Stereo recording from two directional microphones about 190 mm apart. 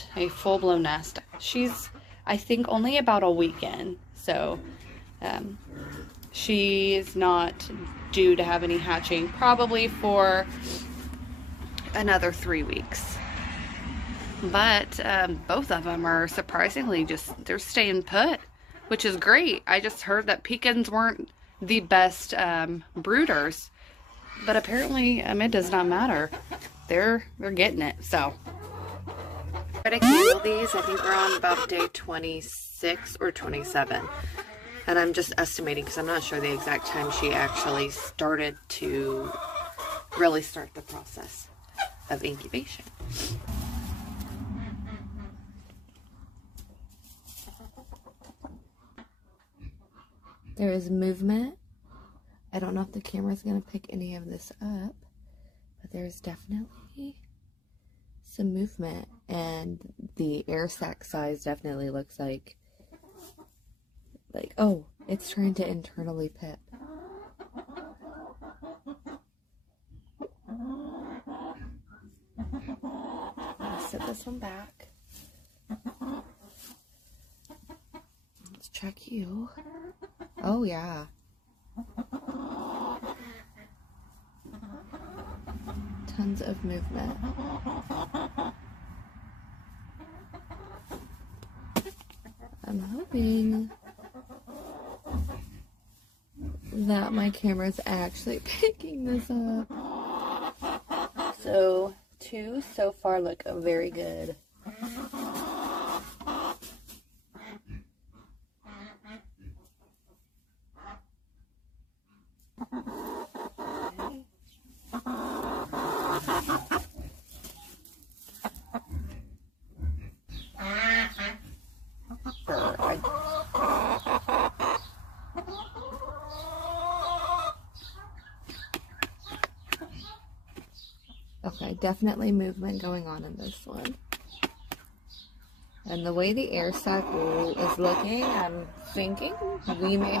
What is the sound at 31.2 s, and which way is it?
Speech, 20° right (ahead or behind).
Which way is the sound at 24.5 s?
10° right (ahead or behind).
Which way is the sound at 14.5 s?
Centre (ahead or behind).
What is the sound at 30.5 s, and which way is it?
Speech, 10° right (ahead or behind).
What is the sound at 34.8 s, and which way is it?
Speech, centre (ahead or behind).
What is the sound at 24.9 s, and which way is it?
Speech, 20° right (ahead or behind).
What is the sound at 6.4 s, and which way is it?
Speech, centre (ahead or behind).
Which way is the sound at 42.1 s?
Centre (ahead or behind).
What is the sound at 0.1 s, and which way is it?
Speech, centre (ahead or behind).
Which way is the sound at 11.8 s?
Centre (ahead or behind).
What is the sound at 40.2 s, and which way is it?
Speech, centre (ahead or behind).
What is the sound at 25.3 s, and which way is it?
Speech, centre (ahead or behind).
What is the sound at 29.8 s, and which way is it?
Music, centre (ahead or behind).